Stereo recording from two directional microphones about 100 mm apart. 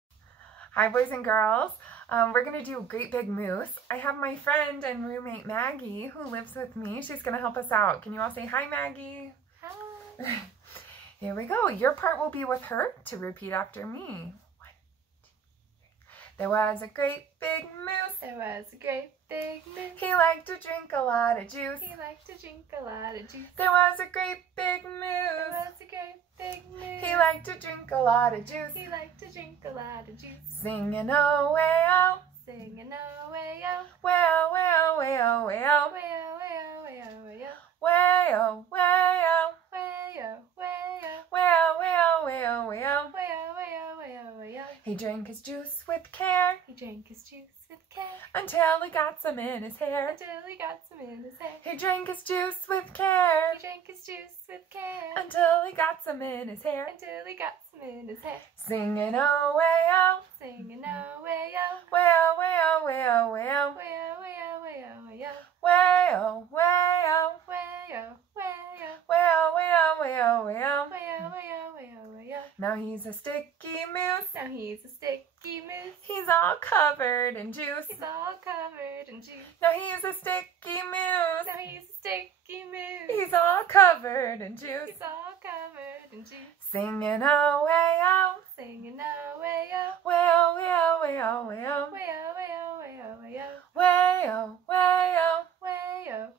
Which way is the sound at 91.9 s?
25° right (ahead or behind).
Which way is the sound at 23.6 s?
20° left (ahead or behind).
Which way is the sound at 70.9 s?
20° right (ahead or behind).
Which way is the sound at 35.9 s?
25° right (ahead or behind).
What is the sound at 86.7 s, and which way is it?
Female singing, 15° left (ahead or behind).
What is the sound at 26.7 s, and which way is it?
Child singing, 15° left (ahead or behind).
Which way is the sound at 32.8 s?
25° right (ahead or behind).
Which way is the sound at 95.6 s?
25° right (ahead or behind).